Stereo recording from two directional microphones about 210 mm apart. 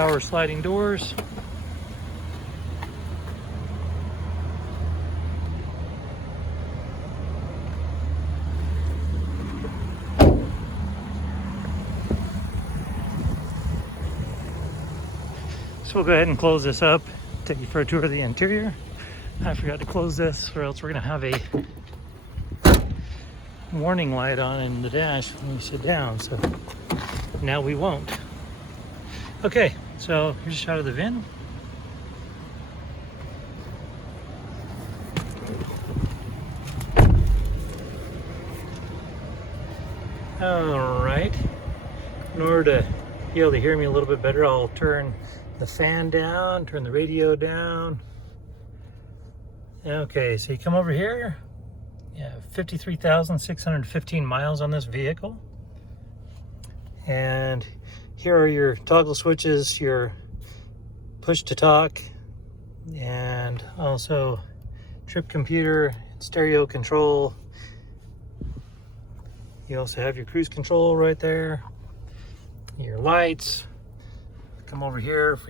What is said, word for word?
Power sliding doors. So we'll go ahead and close this up, take you for a tour of the interior. I forgot to close this, or else we're gonna have a warning light on in the dash when we sit down, so now we won't. Okay, so here's a shot of the V I N. All right, in order to be able to hear me a little bit better, I'll turn the fan down, turn the radio down. Okay, so you come over here, yeah, fifty-three thousand six hundred fifteen miles on this vehicle. And here are your toggle switches, your push to talk, and also trip computer, stereo control. You also have your cruise control right there, your lights. Come over here for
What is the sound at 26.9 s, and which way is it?
Vehicle, 20° left (ahead or behind).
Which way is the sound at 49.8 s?
10° right (ahead or behind).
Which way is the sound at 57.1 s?
15° left (ahead or behind).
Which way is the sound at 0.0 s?
10° left (ahead or behind).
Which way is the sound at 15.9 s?
10° left (ahead or behind).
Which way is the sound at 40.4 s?
Centre (ahead or behind).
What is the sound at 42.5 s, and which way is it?
Speech, 5° right (ahead or behind).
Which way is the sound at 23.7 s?
10° left (ahead or behind).